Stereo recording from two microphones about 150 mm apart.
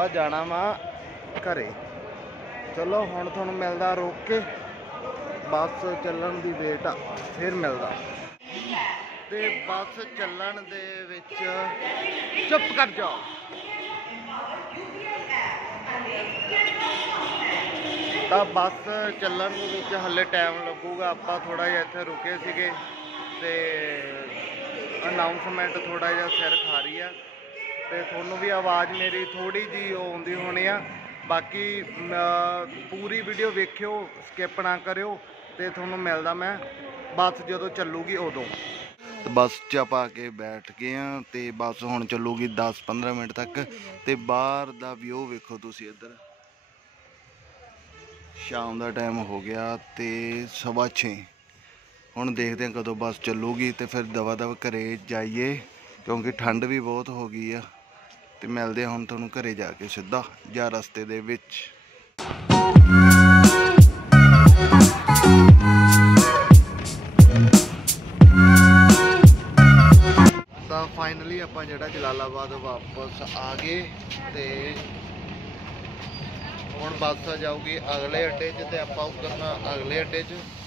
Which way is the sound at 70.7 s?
10° left (ahead or behind).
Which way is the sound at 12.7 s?
15° left (ahead or behind).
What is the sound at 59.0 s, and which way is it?
Speech, 15° right (ahead or behind).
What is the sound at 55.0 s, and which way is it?
A man's voice, 10° left (ahead or behind).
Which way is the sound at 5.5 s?
20° left (ahead or behind).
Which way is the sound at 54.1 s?
20° right (ahead or behind).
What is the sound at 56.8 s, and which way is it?
Speech, 35° right (ahead or behind).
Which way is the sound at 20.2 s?
10° left (ahead or behind).